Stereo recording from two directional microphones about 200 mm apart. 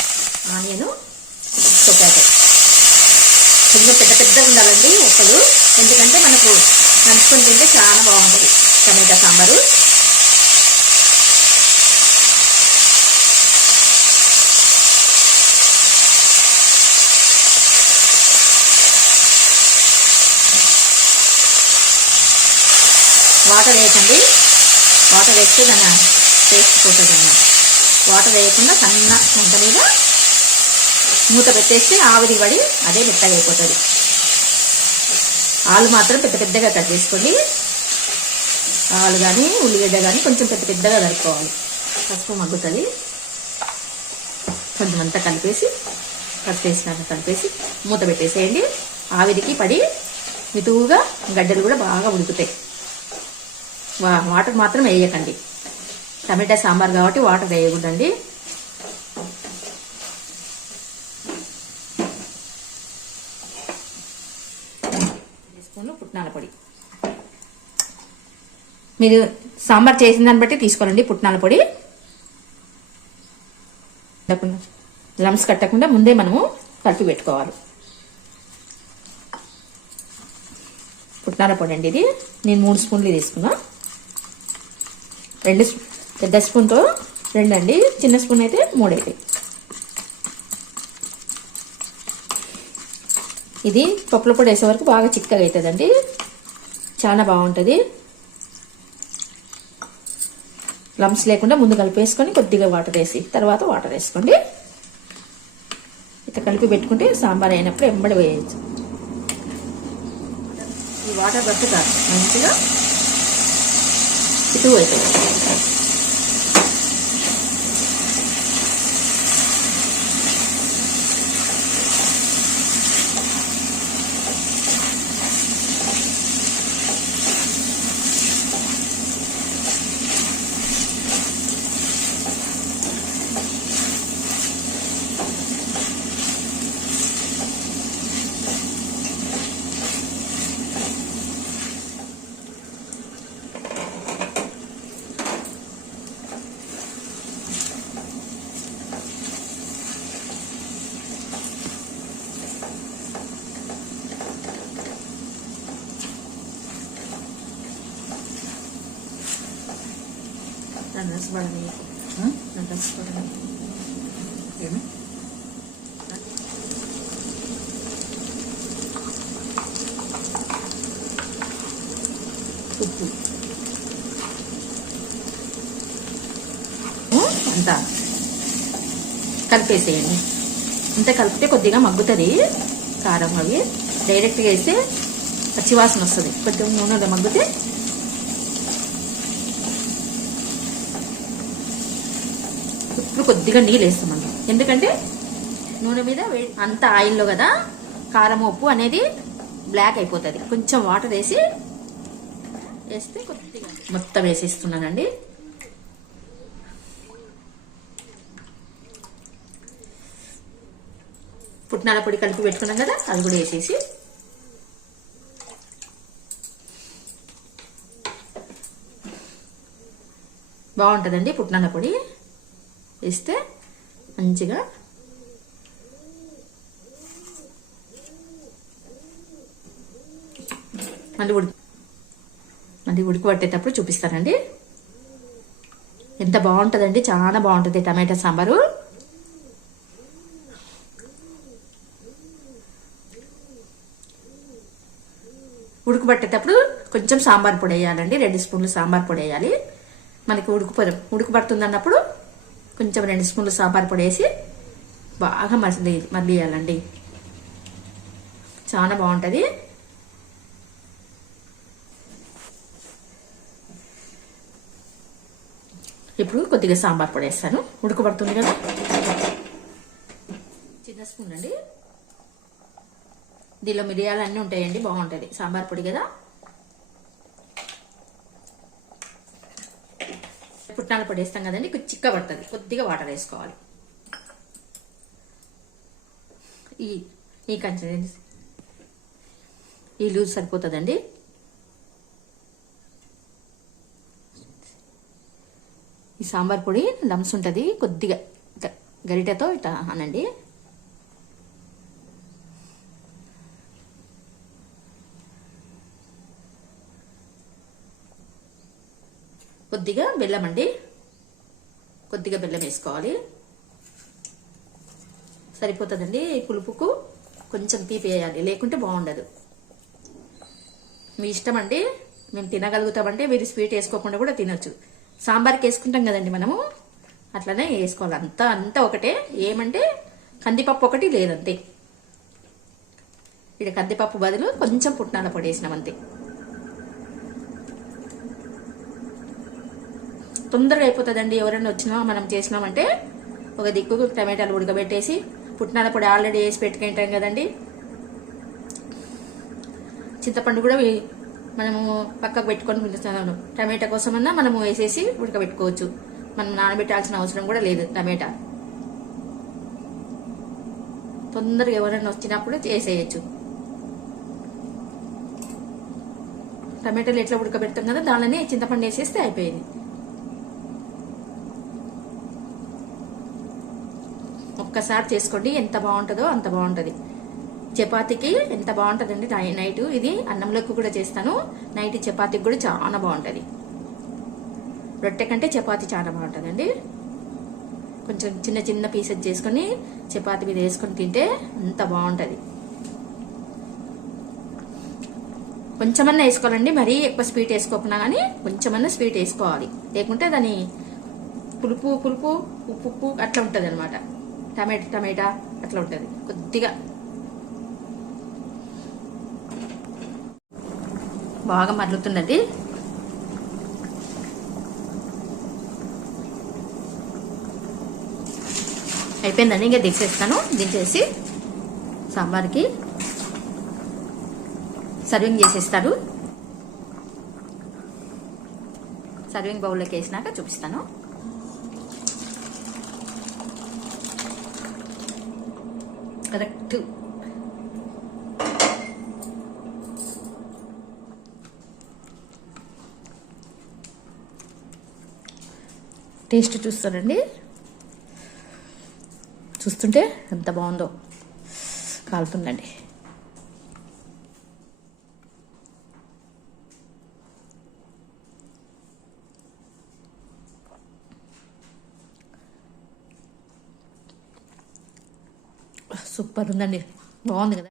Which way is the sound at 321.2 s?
55° right (ahead or behind).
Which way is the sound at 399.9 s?
55° right (ahead or behind).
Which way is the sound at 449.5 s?
Centre (ahead or behind).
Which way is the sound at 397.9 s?
55° right (ahead or behind).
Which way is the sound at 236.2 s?
55° right (ahead or behind).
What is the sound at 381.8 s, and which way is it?
A woman's voice, 55° right (ahead or behind).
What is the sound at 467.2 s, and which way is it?
Speech, centre (ahead or behind).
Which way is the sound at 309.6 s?
55° right (ahead or behind).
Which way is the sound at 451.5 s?
Centre (ahead or behind).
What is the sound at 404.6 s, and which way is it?
Speech, 50° right (ahead or behind).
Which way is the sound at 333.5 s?
50° right (ahead or behind).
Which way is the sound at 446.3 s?
Centre (ahead or behind).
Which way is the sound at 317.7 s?
55° right (ahead or behind).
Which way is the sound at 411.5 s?
Centre (ahead or behind).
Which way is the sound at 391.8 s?
50° right (ahead or behind).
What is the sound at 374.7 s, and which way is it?
A woman's voice, 55° right (ahead or behind).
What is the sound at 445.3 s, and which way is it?
Squish, 5° left (ahead or behind).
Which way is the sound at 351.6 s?
50° right (ahead or behind).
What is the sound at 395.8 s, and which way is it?
A woman's voice, 55° right (ahead or behind).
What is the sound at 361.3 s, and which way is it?
A woman's voice, 55° right (ahead or behind).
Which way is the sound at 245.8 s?
55° right (ahead or behind).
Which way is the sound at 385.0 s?
55° right (ahead or behind).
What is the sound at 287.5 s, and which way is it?
A woman's voice, 50° right (ahead or behind).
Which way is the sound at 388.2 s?
55° right (ahead or behind).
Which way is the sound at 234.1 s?
50° right (ahead or behind).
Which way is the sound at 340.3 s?
50° right (ahead or behind).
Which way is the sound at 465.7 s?
Centre (ahead or behind).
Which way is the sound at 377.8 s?
55° right (ahead or behind).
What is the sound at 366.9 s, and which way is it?
A woman's voice, 55° right (ahead or behind).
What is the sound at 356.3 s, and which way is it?
A woman's voice, 50° right (ahead or behind).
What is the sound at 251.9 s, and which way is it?
Speech, 55° right (ahead or behind).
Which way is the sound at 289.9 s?
55° right (ahead or behind).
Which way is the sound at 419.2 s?
Centre (ahead or behind).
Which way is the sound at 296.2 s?
45° right (ahead or behind).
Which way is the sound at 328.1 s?
50° right (ahead or behind).